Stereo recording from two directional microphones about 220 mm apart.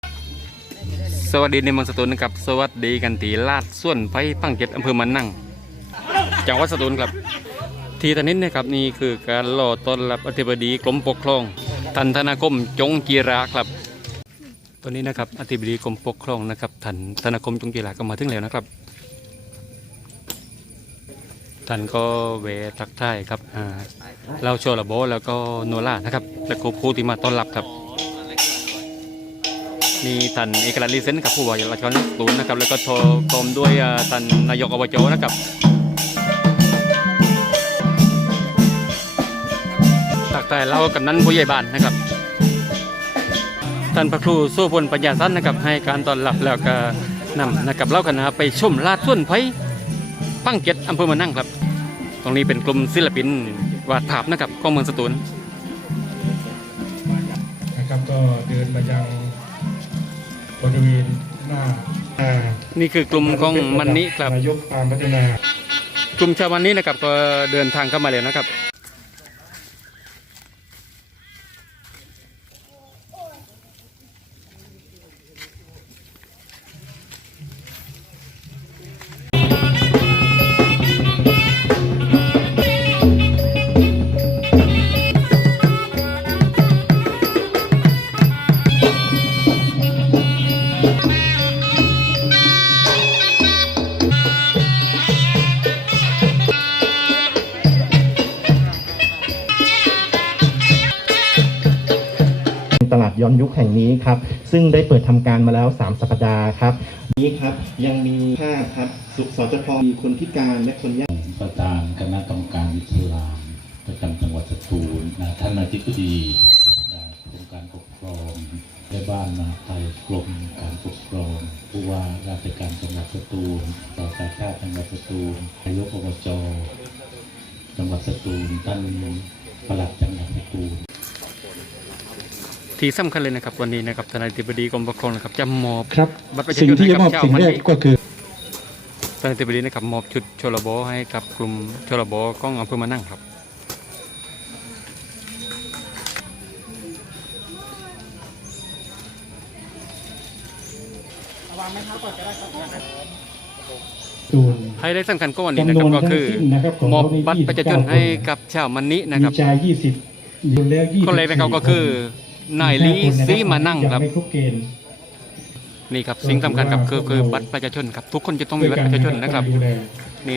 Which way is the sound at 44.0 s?
Centre (ahead or behind).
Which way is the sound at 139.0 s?
10° left (ahead or behind).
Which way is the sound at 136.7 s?
30° right (ahead or behind).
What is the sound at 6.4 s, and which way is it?
Speech, 5° left (ahead or behind).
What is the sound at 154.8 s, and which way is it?
A man's voice, centre (ahead or behind).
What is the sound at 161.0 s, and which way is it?
A man's voice, centre (ahead or behind).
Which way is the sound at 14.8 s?
Centre (ahead or behind).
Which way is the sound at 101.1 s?
45° left (ahead or behind).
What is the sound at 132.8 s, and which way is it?
Speech, 5° left (ahead or behind).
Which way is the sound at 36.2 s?
40° left (ahead or behind).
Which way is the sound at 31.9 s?
5° right (ahead or behind).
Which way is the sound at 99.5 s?
35° left (ahead or behind).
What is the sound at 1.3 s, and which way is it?
Speech, 5° right (ahead or behind).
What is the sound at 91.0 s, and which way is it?
Music, 15° right (ahead or behind).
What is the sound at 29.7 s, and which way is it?
Speech, 5° left (ahead or behind).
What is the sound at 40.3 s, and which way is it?
Speech, centre (ahead or behind).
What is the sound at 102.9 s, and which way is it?
A man's voice, 10° right (ahead or behind).